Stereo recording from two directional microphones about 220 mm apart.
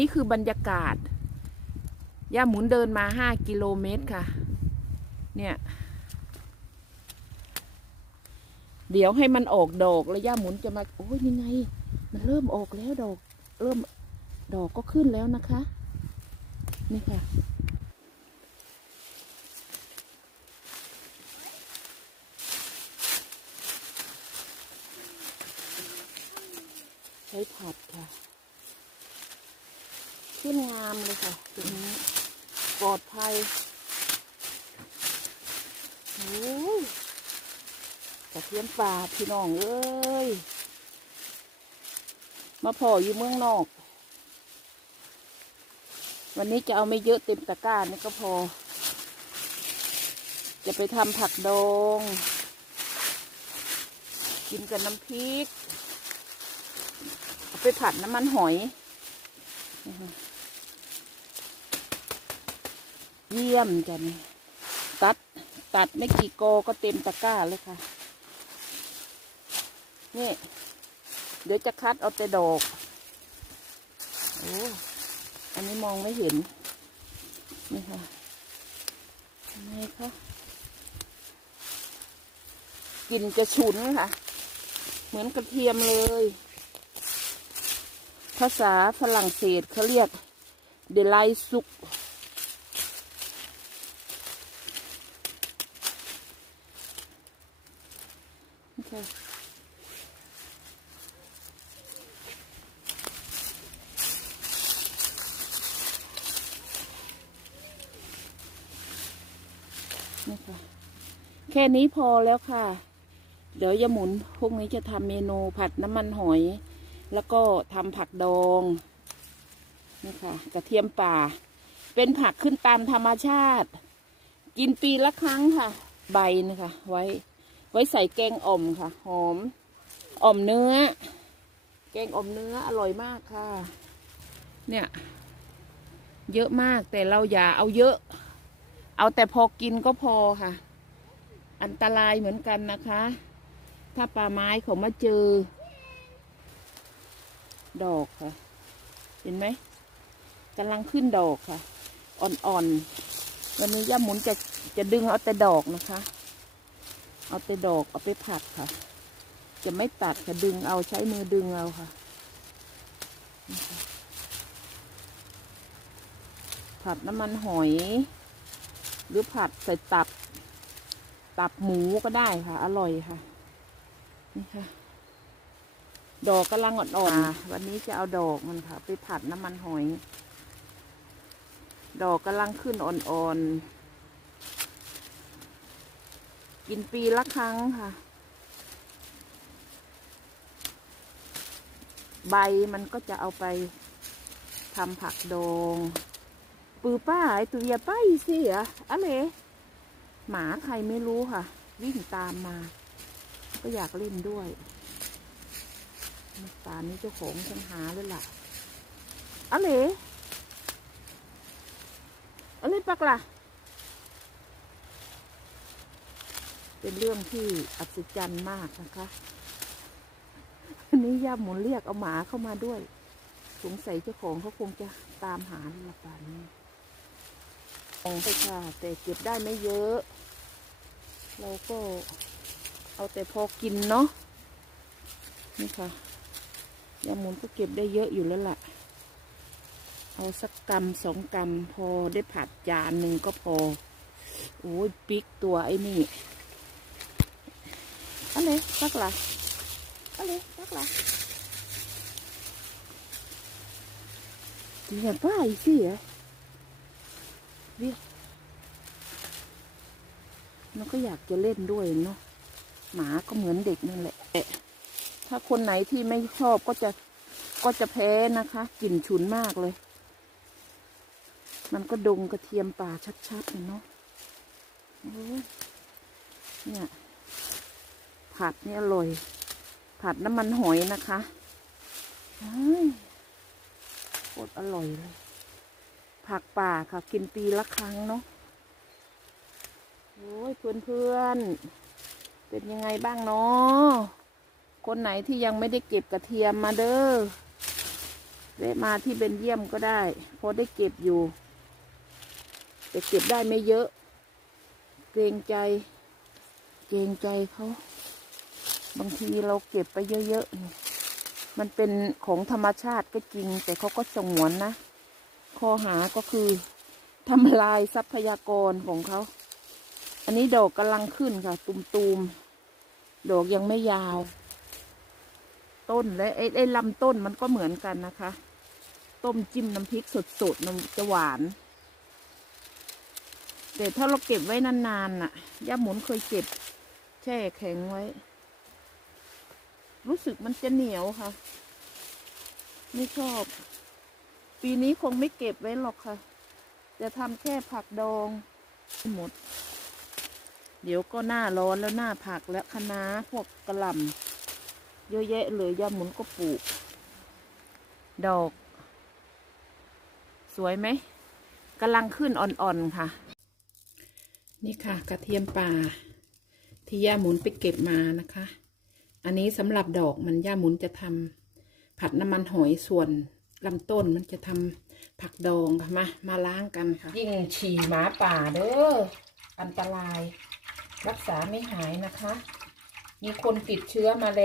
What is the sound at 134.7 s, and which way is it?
Speech, 40° right (ahead or behind).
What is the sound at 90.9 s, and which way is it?
Speech, 20° right (ahead or behind).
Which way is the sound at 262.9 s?
10° right (ahead or behind).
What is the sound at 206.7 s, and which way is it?
Speech, 10° right (ahead or behind).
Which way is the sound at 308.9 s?
10° right (ahead or behind).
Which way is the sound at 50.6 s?
20° right (ahead or behind).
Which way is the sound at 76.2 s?
5° left (ahead or behind).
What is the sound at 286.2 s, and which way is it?
Speech, 10° right (ahead or behind).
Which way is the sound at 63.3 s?
20° right (ahead or behind).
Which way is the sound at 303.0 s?
Centre (ahead or behind).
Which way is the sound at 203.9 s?
15° right (ahead or behind).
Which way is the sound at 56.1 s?
15° left (ahead or behind).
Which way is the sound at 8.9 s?
25° right (ahead or behind).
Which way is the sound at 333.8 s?
10° right (ahead or behind).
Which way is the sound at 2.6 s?
Centre (ahead or behind).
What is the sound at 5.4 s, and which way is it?
Speech, 5° right (ahead or behind).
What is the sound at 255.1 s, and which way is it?
Speech, 15° right (ahead or behind).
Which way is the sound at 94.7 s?
10° left (ahead or behind).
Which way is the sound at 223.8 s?
10° right (ahead or behind).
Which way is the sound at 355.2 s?
Centre (ahead or behind).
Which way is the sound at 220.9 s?
10° right (ahead or behind).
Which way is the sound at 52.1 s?
Centre (ahead or behind).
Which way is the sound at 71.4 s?
20° right (ahead or behind).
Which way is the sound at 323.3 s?
15° right (ahead or behind).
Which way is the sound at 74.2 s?
15° left (ahead or behind).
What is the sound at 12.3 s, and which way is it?
Speech, 15° right (ahead or behind).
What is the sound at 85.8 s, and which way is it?
Speech, 35° right (ahead or behind).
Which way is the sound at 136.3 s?
40° right (ahead or behind).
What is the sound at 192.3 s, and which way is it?
Speech, 10° right (ahead or behind).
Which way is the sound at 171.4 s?
20° right (ahead or behind).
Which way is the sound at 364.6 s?
30° left (ahead or behind).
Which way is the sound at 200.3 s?
15° right (ahead or behind).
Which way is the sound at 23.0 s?
10° right (ahead or behind).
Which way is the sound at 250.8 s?
50° right (ahead or behind).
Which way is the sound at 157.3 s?
25° right (ahead or behind).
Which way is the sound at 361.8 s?
10° right (ahead or behind).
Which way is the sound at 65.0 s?
20° right (ahead or behind).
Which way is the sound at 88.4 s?
20° right (ahead or behind).